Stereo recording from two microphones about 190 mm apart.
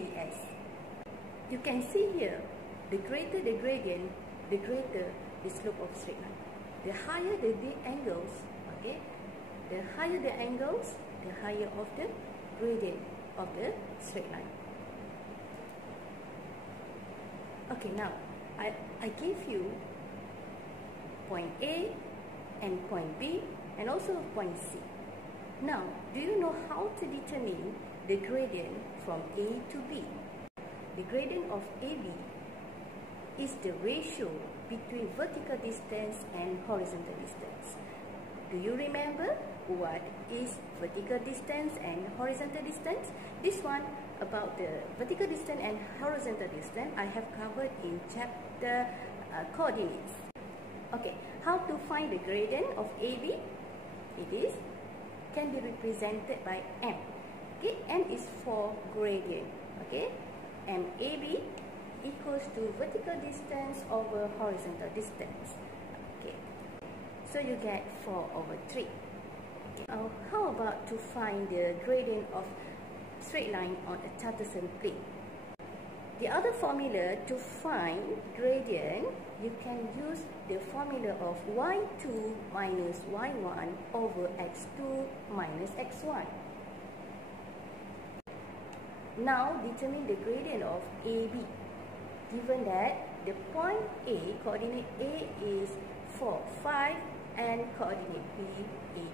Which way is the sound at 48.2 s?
10° left (ahead or behind).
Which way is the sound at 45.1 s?
15° left (ahead or behind).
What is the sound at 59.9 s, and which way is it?
A woman's voice, 15° left (ahead or behind).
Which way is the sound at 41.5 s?
10° left (ahead or behind).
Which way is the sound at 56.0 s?
10° left (ahead or behind).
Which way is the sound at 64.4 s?
15° left (ahead or behind).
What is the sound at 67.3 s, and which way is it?
A woman's voice, 15° left (ahead or behind).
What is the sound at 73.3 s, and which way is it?
A woman's voice, 10° left (ahead or behind).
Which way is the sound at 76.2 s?
10° left (ahead or behind).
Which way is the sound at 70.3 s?
15° left (ahead or behind).